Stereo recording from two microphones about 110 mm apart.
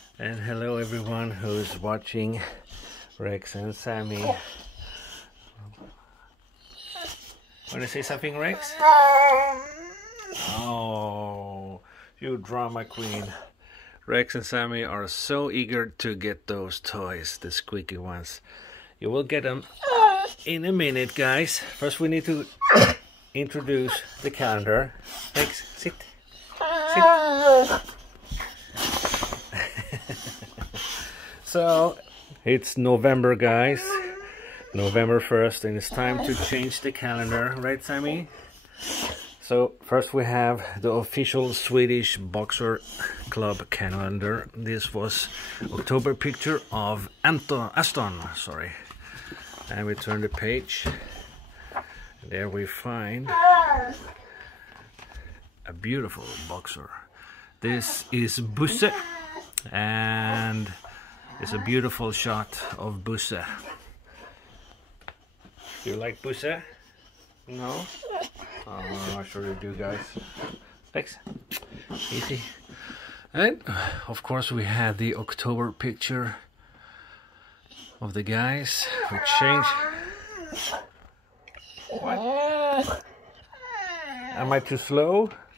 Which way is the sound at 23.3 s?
10° right (ahead or behind).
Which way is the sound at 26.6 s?
60° right (ahead or behind).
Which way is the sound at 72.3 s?
30° right (ahead or behind).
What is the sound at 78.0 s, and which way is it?
Speech, 45° right (ahead or behind).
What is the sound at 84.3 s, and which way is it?
Speech, 5° right (ahead or behind).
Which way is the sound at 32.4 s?
15° right (ahead or behind).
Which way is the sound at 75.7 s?
45° right (ahead or behind).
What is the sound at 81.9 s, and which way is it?
Dog, 65° right (ahead or behind).